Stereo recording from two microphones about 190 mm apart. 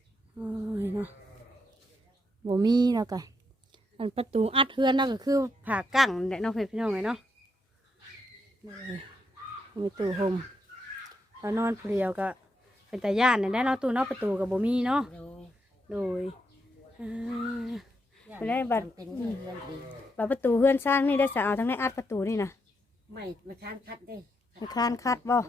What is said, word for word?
โอ้ยเนาะบ่มีแล้วกันอันประตูอัดเฮือนแล้วก็คือผ่ากั้งแดดน้องเพื่อนพี่น้องไงเนาะมีตู้ห่มเรานอนเพลียวก็เป็นตาย่านเนี่ยได้เนาะตู้นอกประตูกับบ่มีเนาะโดยไปได้บัตรบัตรประตูเฮือนสร้างนี่ได้สาวทั้งในอัดประตูนี่นะไม่มาคานคัดได้มาคานคัดบ่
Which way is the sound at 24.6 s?
20° left (ahead or behind).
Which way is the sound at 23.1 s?
60° right (ahead or behind).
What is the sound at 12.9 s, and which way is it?
Speech, 5° right (ahead or behind).